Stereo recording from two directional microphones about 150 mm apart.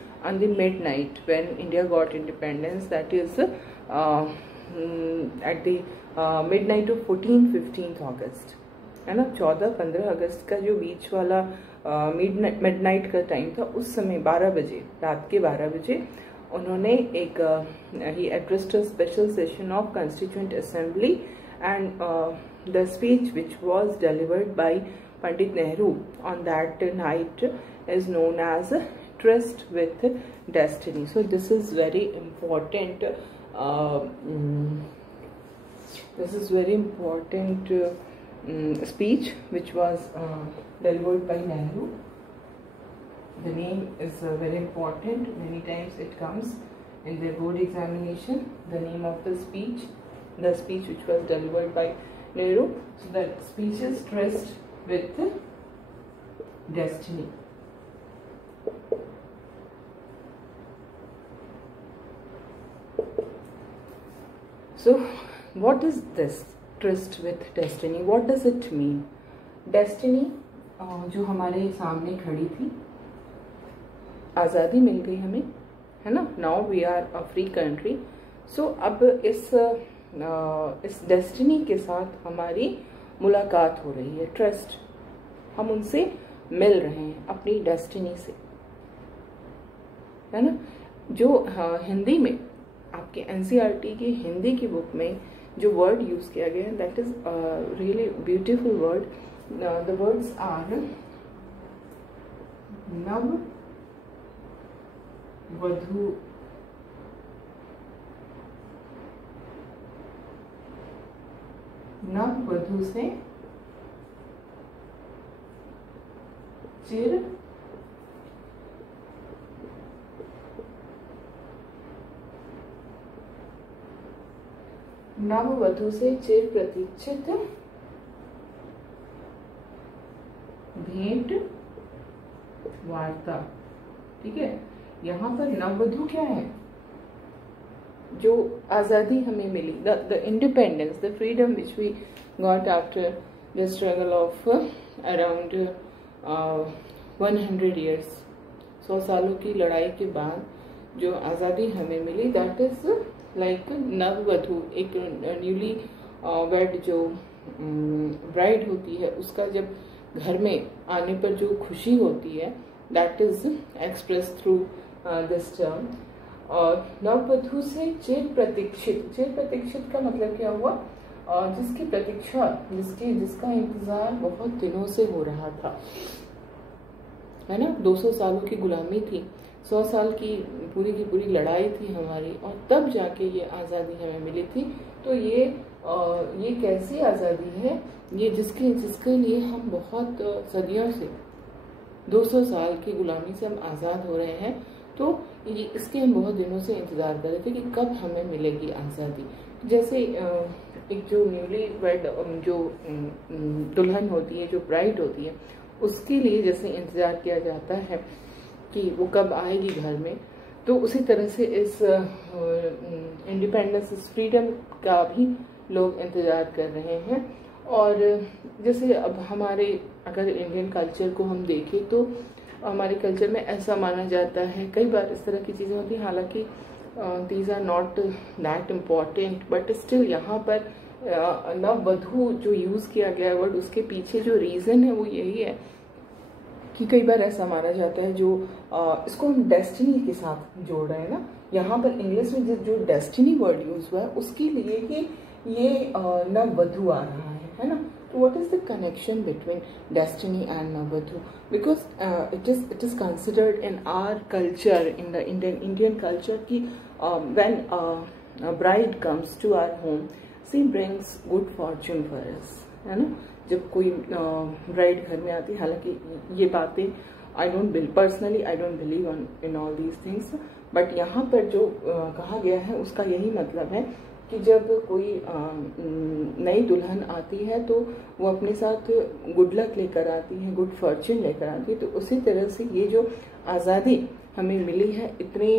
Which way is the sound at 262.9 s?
20° left (ahead or behind).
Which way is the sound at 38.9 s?
5° left (ahead or behind).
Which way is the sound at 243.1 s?
30° right (ahead or behind).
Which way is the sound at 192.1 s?
40° right (ahead or behind).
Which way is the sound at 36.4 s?
35° right (ahead or behind).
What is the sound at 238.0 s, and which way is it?
A woman's voice, 35° right (ahead or behind).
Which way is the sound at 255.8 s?
30° left (ahead or behind).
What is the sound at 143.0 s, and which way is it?
A woman's voice, 30° right (ahead or behind).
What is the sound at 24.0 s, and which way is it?
A woman's voice, 15° right (ahead or behind).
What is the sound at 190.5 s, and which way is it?
A woman's voice, 35° right (ahead or behind).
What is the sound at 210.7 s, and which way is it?
A woman's voice, 5° left (ahead or behind).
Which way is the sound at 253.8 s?
10° right (ahead or behind).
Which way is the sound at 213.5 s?
15° left (ahead or behind).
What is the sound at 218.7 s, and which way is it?
A woman's voice, 10° left (ahead or behind).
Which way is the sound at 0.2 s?
15° left (ahead or behind).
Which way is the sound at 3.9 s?
15° right (ahead or behind).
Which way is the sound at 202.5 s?
Centre (ahead or behind).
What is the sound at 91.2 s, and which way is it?
A woman's voice, 5° left (ahead or behind).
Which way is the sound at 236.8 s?
25° right (ahead or behind).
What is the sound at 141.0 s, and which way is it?
Speech, 15° right (ahead or behind).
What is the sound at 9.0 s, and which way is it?
Speech, 15° right (ahead or behind).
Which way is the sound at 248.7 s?
30° right (ahead or behind).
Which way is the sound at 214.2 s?
15° left (ahead or behind).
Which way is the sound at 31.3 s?
35° right (ahead or behind).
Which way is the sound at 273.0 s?
15° left (ahead or behind).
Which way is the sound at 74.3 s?
20° left (ahead or behind).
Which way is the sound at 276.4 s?
20° left (ahead or behind).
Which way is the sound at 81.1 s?
10° left (ahead or behind).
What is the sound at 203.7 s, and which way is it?
A woman's voice, 15° left (ahead or behind).